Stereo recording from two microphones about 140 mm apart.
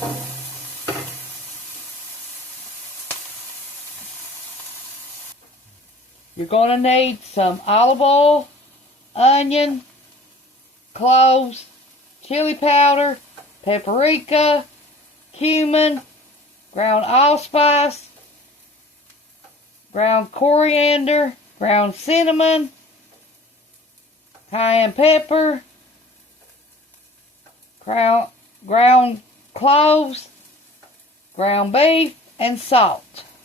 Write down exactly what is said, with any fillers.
You're going to need some olive oil, onion, cloves, chili powder, paprika, cumin, ground allspice, ground coriander, ground cinnamon, cayenne pepper, ground, ground cloves, ground beef, and salt.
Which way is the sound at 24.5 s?
45° left (ahead or behind).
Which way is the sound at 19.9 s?
50° left (ahead or behind).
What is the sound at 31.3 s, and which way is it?
Speech, 45° left (ahead or behind).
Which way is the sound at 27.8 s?
45° left (ahead or behind).